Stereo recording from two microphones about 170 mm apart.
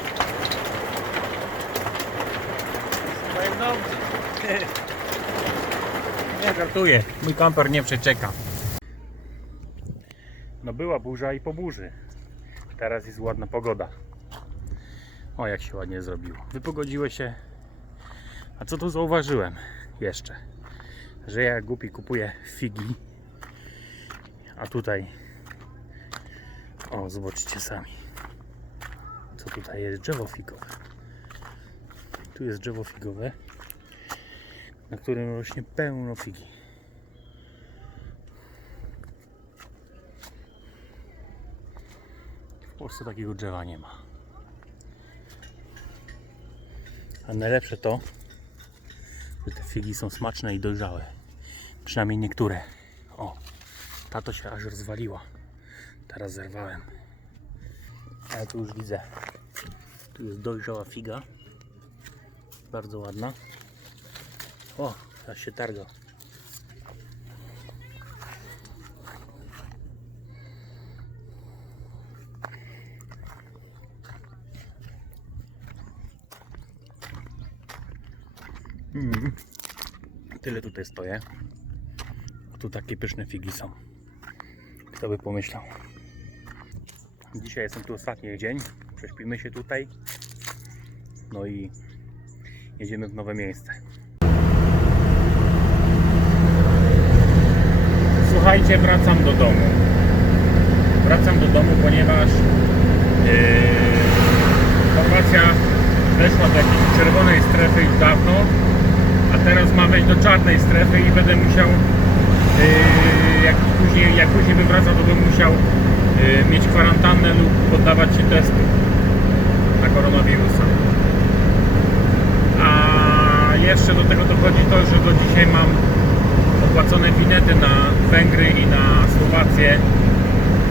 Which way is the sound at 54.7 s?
5° left (ahead or behind).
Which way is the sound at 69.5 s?
5° right (ahead or behind).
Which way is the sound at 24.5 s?
20° left (ahead or behind).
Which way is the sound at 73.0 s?
20° right (ahead or behind).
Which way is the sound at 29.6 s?
15° left (ahead or behind).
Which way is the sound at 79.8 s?
20° right (ahead or behind).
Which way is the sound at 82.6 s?
25° left (ahead or behind).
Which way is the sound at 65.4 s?
25° left (ahead or behind).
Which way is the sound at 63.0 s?
35° left (ahead or behind).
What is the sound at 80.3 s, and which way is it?
Speech, 5° left (ahead or behind).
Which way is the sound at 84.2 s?
15° right (ahead or behind).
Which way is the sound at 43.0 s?
20° left (ahead or behind).